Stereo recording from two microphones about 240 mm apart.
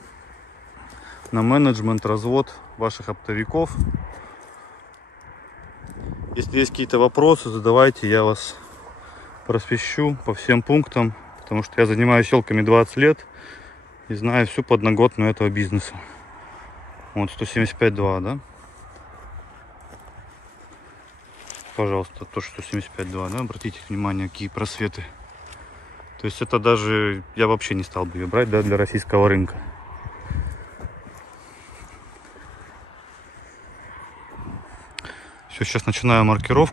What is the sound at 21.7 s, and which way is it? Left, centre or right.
Speech, centre.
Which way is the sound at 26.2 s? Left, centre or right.
Centre.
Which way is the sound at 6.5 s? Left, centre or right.
Centre.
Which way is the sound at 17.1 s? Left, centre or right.
Centre.